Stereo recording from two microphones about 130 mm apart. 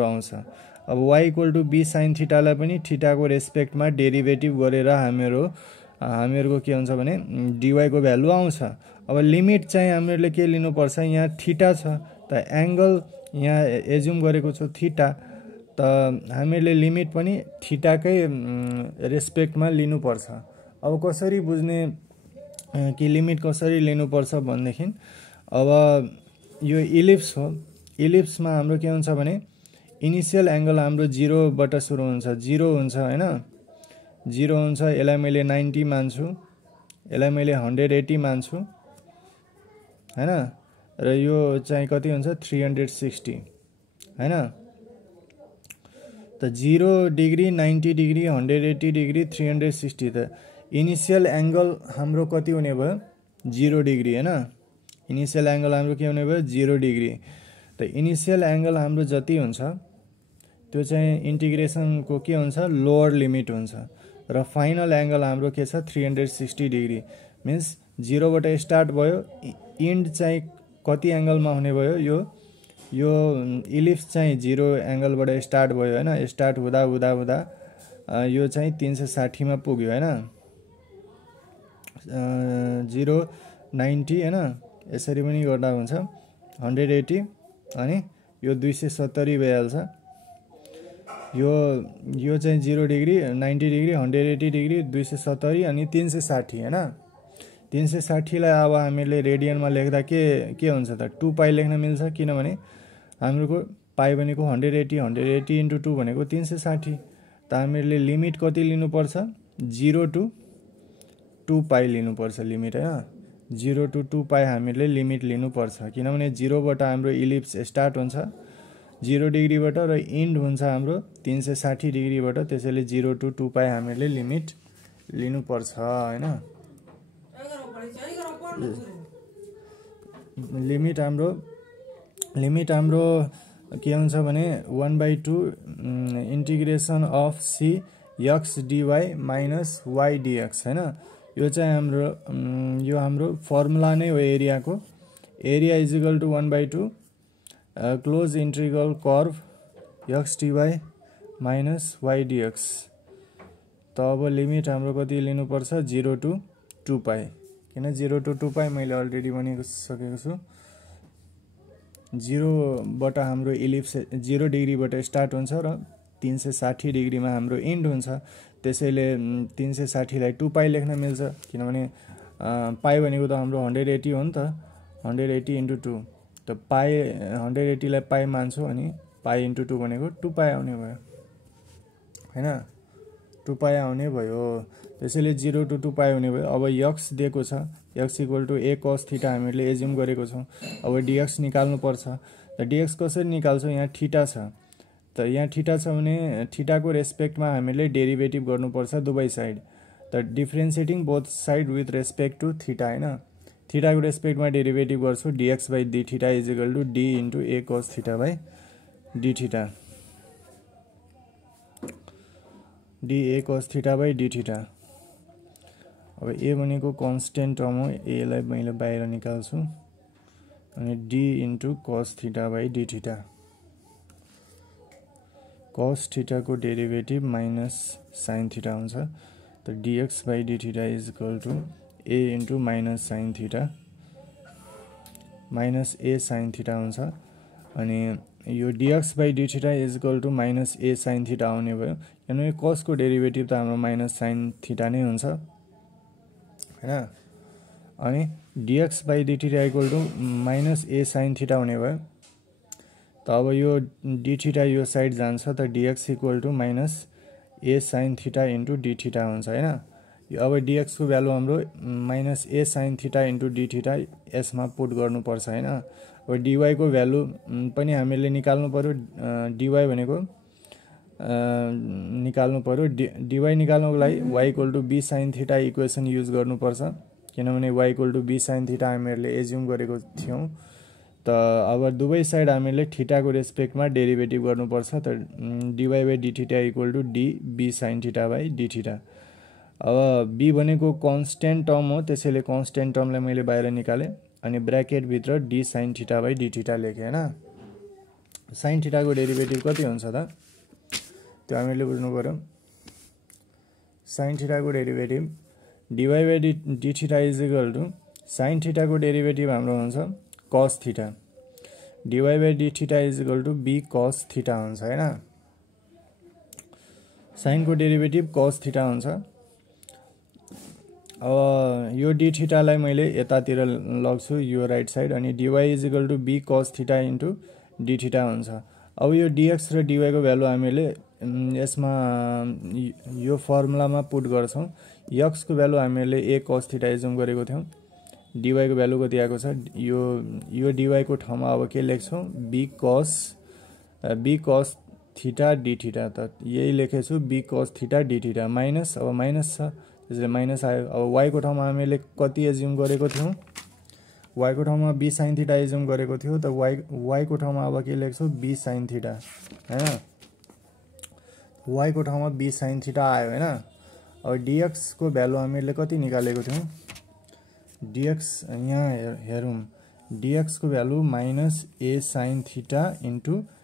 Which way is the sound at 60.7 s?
45° left (ahead or behind).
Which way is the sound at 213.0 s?
45° left (ahead or behind).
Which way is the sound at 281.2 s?
45° left (ahead or behind).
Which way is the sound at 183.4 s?
40° left (ahead or behind).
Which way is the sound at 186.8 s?
40° left (ahead or behind).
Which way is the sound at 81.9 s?
50° left (ahead or behind).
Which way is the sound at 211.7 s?
45° left (ahead or behind).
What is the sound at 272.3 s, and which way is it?
Speech, 40° left (ahead or behind).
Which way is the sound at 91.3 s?
50° left (ahead or behind).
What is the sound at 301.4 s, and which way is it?
Speech, 35° left (ahead or behind).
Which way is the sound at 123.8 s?
35° left (ahead or behind).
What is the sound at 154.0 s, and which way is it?
Speech, 40° left (ahead or behind).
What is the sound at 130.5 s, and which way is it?
Speech, 30° left (ahead or behind).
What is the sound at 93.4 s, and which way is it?
Speech, 50° left (ahead or behind).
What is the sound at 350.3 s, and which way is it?
Speech, 40° left (ahead or behind).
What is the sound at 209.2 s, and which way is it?
Speech, 45° left (ahead or behind).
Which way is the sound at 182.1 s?
40° left (ahead or behind).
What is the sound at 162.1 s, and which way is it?
Speech, 40° left (ahead or behind).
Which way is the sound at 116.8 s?
50° left (ahead or behind).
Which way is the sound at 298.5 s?
45° left (ahead or behind).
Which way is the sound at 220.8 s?
45° left (ahead or behind).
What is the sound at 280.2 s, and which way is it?
Speech, 30° left (ahead or behind).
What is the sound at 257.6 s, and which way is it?
Speech, 45° left (ahead or behind).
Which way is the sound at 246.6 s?
40° left (ahead or behind).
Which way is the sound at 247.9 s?
45° left (ahead or behind).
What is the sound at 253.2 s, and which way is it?
Speech, 45° left (ahead or behind).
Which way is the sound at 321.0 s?
40° left (ahead or behind).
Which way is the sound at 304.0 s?
35° left (ahead or behind).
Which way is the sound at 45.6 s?
45° left (ahead or behind).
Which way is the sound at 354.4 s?
30° left (ahead or behind).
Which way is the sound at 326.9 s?
40° left (ahead or behind).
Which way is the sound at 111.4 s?
50° left (ahead or behind).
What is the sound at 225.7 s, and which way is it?
Speech, 45° left (ahead or behind).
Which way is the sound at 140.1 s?
40° left (ahead or behind).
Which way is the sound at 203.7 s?
45° left (ahead or behind).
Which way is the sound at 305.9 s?
40° left (ahead or behind).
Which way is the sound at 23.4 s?
45° left (ahead or behind).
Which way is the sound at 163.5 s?
45° left (ahead or behind).